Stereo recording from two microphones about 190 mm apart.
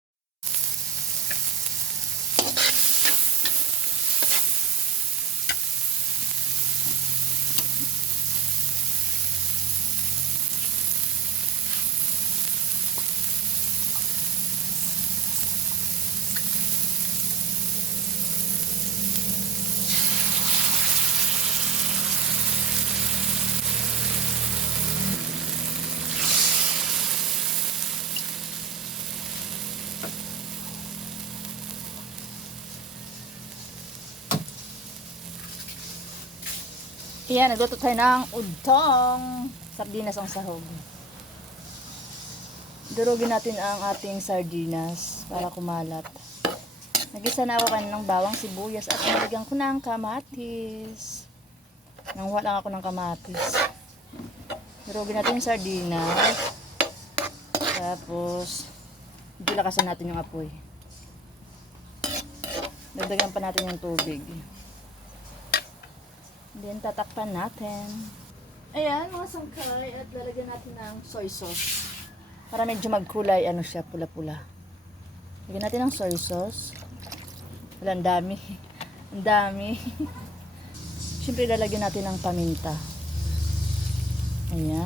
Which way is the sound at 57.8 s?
Centre (ahead or behind).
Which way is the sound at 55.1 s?
Centre (ahead or behind).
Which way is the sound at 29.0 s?
Centre (ahead or behind).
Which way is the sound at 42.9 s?
Centre (ahead or behind).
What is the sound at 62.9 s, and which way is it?
Speech, centre (ahead or behind).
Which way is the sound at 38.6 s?
20° left (ahead or behind).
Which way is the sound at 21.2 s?
Centre (ahead or behind).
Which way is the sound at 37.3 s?
10° right (ahead or behind).